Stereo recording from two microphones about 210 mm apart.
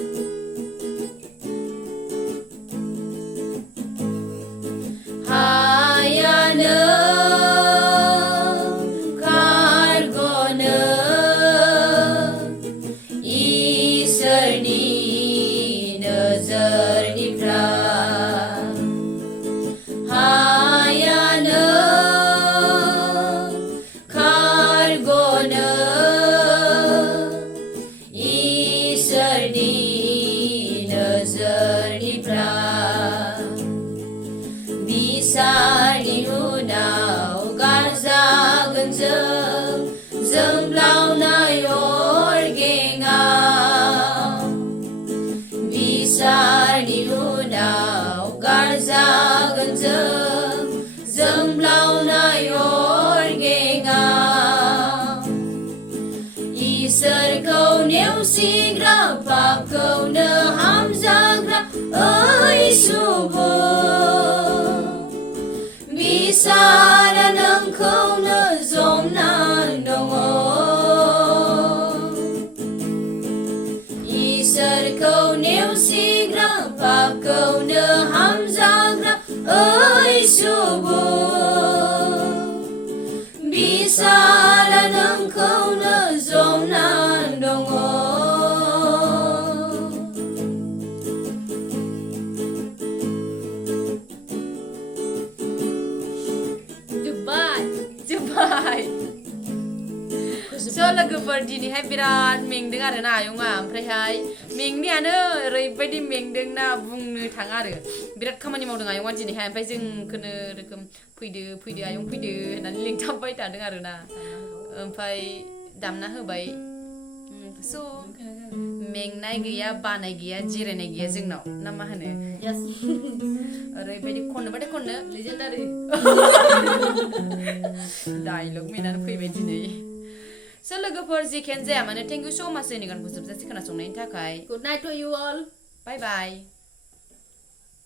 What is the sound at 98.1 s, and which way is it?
Music, 5° left (ahead or behind).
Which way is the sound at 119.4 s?
5° left (ahead or behind).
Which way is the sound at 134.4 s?
10° right (ahead or behind).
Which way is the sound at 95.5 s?
30° right (ahead or behind).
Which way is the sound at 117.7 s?
5° left (ahead or behind).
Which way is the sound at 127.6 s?
20° left (ahead or behind).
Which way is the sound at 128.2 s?
10° left (ahead or behind).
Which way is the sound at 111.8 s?
5° left (ahead or behind).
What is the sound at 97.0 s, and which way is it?
Music, 10° right (ahead or behind).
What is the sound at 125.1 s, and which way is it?
Speech, 10° right (ahead or behind).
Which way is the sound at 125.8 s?
5° left (ahead or behind).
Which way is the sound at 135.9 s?
5° left (ahead or behind).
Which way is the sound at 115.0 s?
5° left (ahead or behind).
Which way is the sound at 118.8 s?
5° left (ahead or behind).